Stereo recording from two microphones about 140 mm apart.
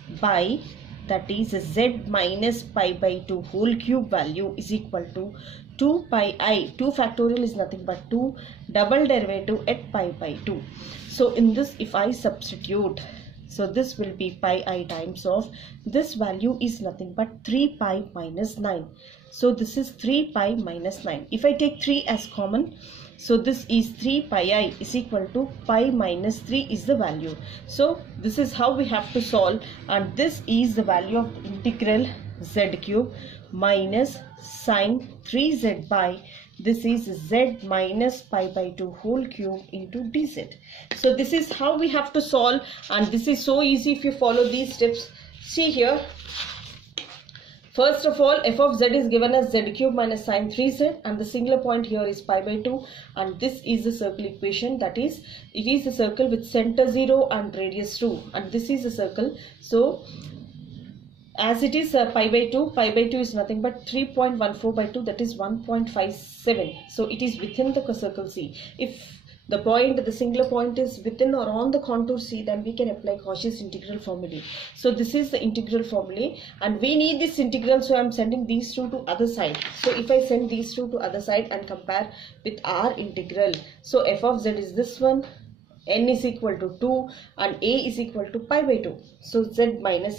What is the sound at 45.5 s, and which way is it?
Speech, 30° left (ahead or behind).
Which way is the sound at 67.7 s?
40° left (ahead or behind).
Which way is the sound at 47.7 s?
35° left (ahead or behind).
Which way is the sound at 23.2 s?
55° left (ahead or behind).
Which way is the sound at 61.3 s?
35° left (ahead or behind).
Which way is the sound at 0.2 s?
50° left (ahead or behind).